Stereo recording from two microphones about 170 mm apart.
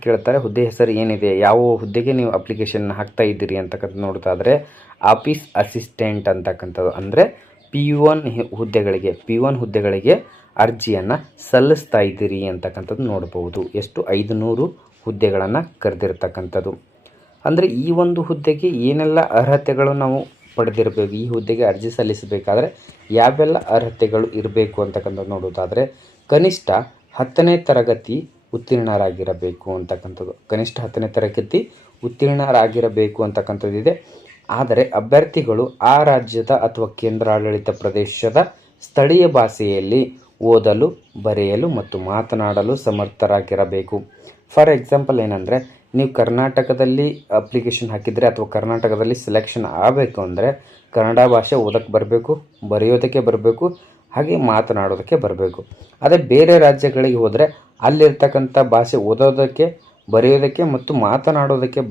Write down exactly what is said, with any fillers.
ಕೇಳ್ತಾರೆ. ಹುದ್ದೆ ಹೆಸರು ಏನಿದೆ, ಯಾವ ಹುದ್ದೆಗೆ ನೀವು ಅಪ್ಲಿಕೇಶನ್ ಹಾಕ್ತಾ ಇದ್ದೀರಿ ಅಂತಕ್ಕಂಥ ನೋಡ್ತಾಯಿದ್ರೆ ಆಫೀಸ್ ಅಸಿಸ್ಟೆಂಟ್ ಅಂತಕ್ಕಂಥದ್ದು ಅಂದರೆ ಪಿ ಒನ್ ಹುದ್ದೆಗಳಿಗೆ ಪಿ ಒನ್ ಹುದ್ದೆಗಳಿಗೆ ಅರ್ಜಿಯನ್ನು ಸಲ್ಲಿಸ್ತಾ ಇದ್ದೀರಿ ಅಂತಕ್ಕಂಥದ್ದು ನೋಡ್ಬೋದು. ಎಷ್ಟು ಐದು ನೂರು ಹುದ್ದೆಗಳನ್ನು ಕರೆದಿರ್ತಕ್ಕಂಥದ್ದು. ಅಂದರೆ ಈ ಒಂದು ಹುದ್ದೆಗೆ ಏನೆಲ್ಲ ಅರ್ಹತೆಗಳು ನಾವು ಪಡೆದಿರಬೇಕು, ಈ ಹುದ್ದೆಗೆ ಅರ್ಜಿ ಸಲ್ಲಿಸಬೇಕಾದ್ರೆ ಯಾವೆಲ್ಲ ಅರ್ಹತೆಗಳು ಇರಬೇಕು ಅಂತಕ್ಕಂಥದ್ದು ನೋಡೋದಾದರೆ ಕನಿಷ್ಠ ಹತ್ತನೇ ತರಗತಿ ಉತ್ತೀರ್ಣರಾಗಿರಬೇಕು ಅಂತಕ್ಕಂಥದ್ದು. ಕನಿಷ್ಠ ಹತ್ತನೇ ತರಗತಿ ಉತ್ತೀರ್ಣರಾಗಿರಬೇಕು ಅಂತಕ್ಕಂಥದ್ದು ಇದೆ. ಆದರೆ ಅಭ್ಯರ್ಥಿಗಳು ಆ ರಾಜ್ಯದ ಅಥವಾ ಕೇಂದ್ರಾಡಳಿತ ಪ್ರದೇಶದ ಸ್ಥಳೀಯ ಭಾಷೆಯಲ್ಲಿ ಓದಲು, ಬರೆಯಲು ಮತ್ತು ಮಾತನಾಡಲು ಸಮರ್ಥರಾಗಿರಬೇಕು. ಫಾರ್ ಎಕ್ಸಾಂಪಲ್ ಏನಂದರೆ, ನೀವು ಕರ್ನಾಟಕದಲ್ಲಿ ಅಪ್ಲಿಕೇಶನ್ ಹಾಕಿದರೆ ಅಥವಾ ಕರ್ನಾಟಕದಲ್ಲಿ ಸೆಲೆಕ್ಷನ್ ಆಗಬೇಕು ಅಂದರೆ ಕನ್ನಡ ಭಾಷೆ ಓದಕ್ಕೆ ಬರಬೇಕು, ಬರೆಯೋದಕ್ಕೆ ಬರಬೇಕು, ಹಾಗೆ ಮಾತನಾಡೋದಕ್ಕೆ ಬರಬೇಕು. ಅದೇ ಬೇರೆ ರಾಜ್ಯಗಳಿಗೆ ಹೋದರೆ ಅಲ್ಲಿರ್ತಕ್ಕಂಥ ಭಾಷೆ ಓದೋದಕ್ಕೆ, ಬರೆಯೋದಕ್ಕೆ ಮತ್ತು ಮಾತನಾಡೋದಕ್ಕೆ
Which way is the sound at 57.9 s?
15° left (ahead or behind).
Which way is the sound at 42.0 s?
15° left (ahead or behind).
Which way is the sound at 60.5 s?
15° right (ahead or behind).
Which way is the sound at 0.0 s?
10° left (ahead or behind).